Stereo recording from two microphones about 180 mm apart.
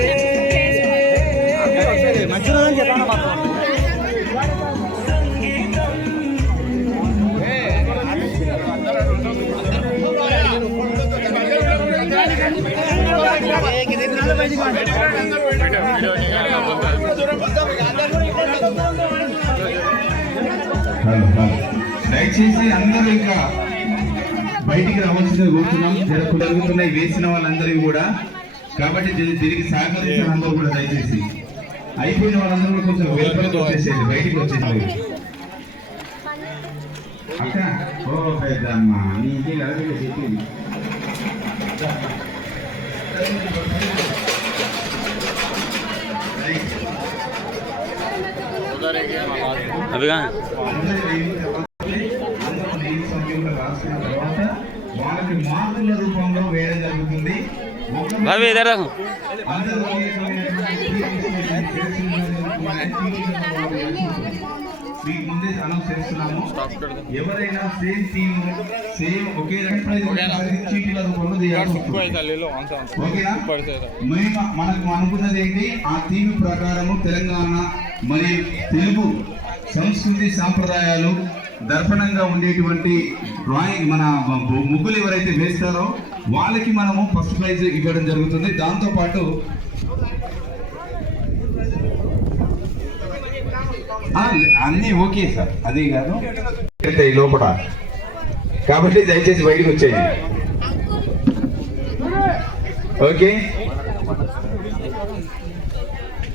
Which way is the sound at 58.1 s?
Centre (ahead or behind).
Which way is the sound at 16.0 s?
30° right (ahead or behind).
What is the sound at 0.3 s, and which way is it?
Music, 55° left (ahead or behind).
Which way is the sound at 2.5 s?
45° right (ahead or behind).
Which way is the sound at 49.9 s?
5° left (ahead or behind).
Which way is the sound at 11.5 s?
60° right (ahead or behind).